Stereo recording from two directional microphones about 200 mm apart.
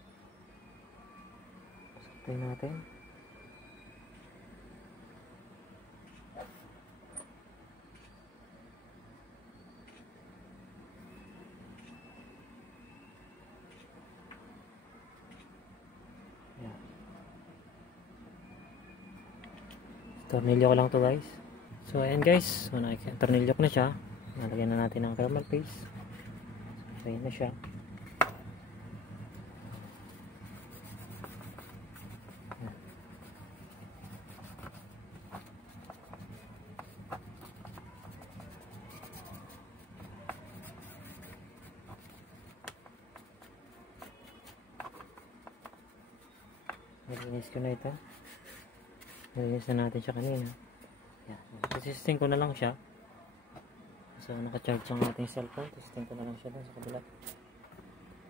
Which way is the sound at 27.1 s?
55° left (ahead or behind).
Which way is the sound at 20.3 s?
50° left (ahead or behind).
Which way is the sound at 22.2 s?
45° left (ahead or behind).